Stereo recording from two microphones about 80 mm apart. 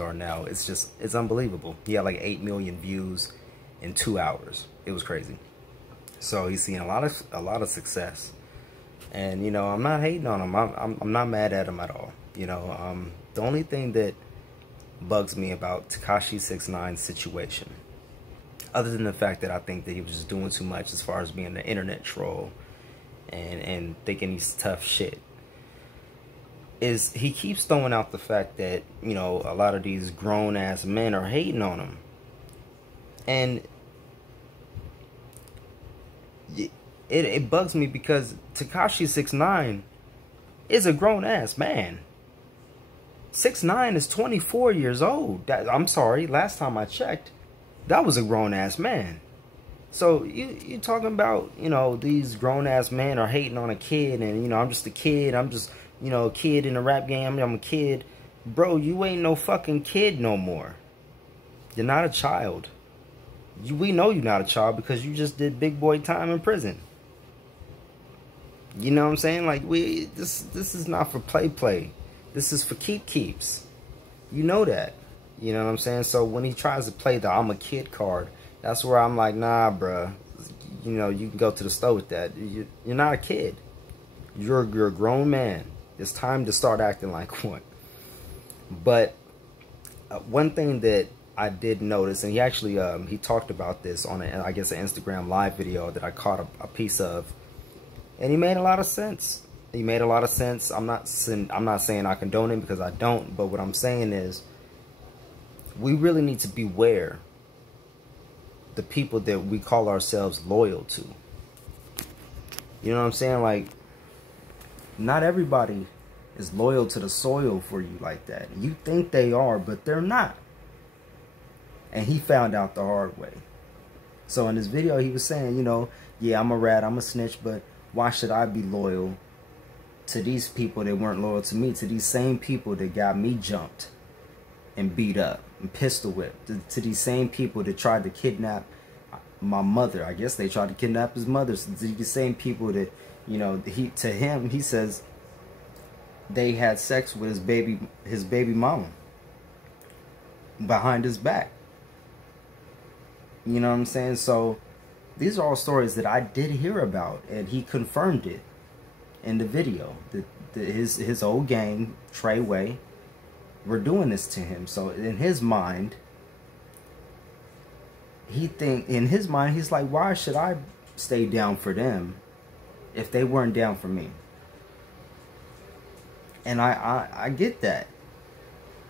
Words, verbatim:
are now. It's just, it's unbelievable. He had like eight million views in two hours. It was crazy. So he's seeing a lot of a lot of success, and you know, I'm not hating on him. I'm I'm, I'm not mad at him at all. You know, um, the only thing that bugs me about Tekashi six nine's situation, other than the fact that I think that he was just doing too much as far as being an internet troll and and thinking he's tough shit, is he keeps throwing out the fact that, you know, a lot of these grown ass men are hating on him, and it it bugs me because Tekashi six nine is a grown ass man. six nine is twenty-four years old. That, I'm sorry, last time I checked, that was a grown-ass man. So you you talking about, you know, these grown-ass men are hating on a kid, and, you know, I'm just a kid. I'm just, you know, a kid in a rap game. I'm a kid. Bro, you ain't no fucking kid no more. You're not a child. You, we know you're not a child because you just did big boy time in prison. You know what I'm saying? Like, we this this is not for play play. This is for keep keeps. You know that. You know what I'm saying? So when he tries to play the I'm a kid card, that's where I'm like, nah, bruh. You know, you can go to the store with that. You, you're not a kid. You're, you're a grown man. It's time to start acting like one. But uh, one thing that I did notice, and he actually, um, he talked about this on, a, I guess, an Instagram live video that I caught a, a piece of. And he made a lot of sense. He made a lot of sense. I'm not I'm not saying I condone it because I don't, but what I'm saying is we really need to beware the people that we call ourselves loyal to. You know what I'm saying? Like, not everybody is loyal to the soil for you like that. You think they are, but they're not. And he found out the hard way. So in this video, he was saying, you know, yeah, I'm a rat, I'm a snitch, but why should I be loyal to these people that weren't loyal to me, to these same people that got me jumped and beat up and pistol whipped, to, to these same people that tried to kidnap my mother. I guess they tried to kidnap his mother. So to these same people that, you know, he to him, he says they had sex with his baby, his baby mama behind his back. You know what I'm saying? So these are all stories that I did hear about, and he confirmed it in the video. The, the, his his old gang, Treyway, were doing this to him. So in his mind, he think in his mind he's like, why should I stay down for them if they weren't down for me? And I I, I get that.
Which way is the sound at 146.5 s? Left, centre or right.
Left.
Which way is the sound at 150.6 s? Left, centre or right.
Left.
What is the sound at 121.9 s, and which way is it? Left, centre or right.
Speech, left.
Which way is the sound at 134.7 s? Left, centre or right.
Left.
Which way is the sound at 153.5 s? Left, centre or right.
Left.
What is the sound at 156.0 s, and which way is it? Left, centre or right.
Speech, left.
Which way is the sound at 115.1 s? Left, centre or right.
Left.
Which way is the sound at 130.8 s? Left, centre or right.
Left.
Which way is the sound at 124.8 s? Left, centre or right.
Left.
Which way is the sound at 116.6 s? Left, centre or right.
Left.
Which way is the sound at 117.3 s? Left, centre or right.
Left.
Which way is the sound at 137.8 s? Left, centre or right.
Left.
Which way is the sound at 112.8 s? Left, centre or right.
Centre.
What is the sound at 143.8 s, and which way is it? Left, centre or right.
Speech, left.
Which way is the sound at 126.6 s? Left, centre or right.
Centre.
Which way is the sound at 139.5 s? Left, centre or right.
Left.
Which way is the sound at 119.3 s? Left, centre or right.
Left.